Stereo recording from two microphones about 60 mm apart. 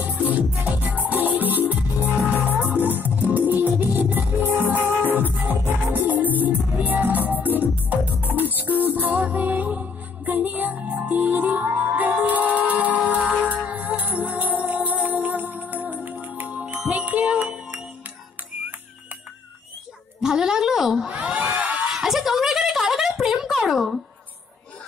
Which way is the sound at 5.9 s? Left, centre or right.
Right.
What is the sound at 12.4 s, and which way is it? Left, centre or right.
Music, right.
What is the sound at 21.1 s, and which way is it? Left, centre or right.
Crowd, right.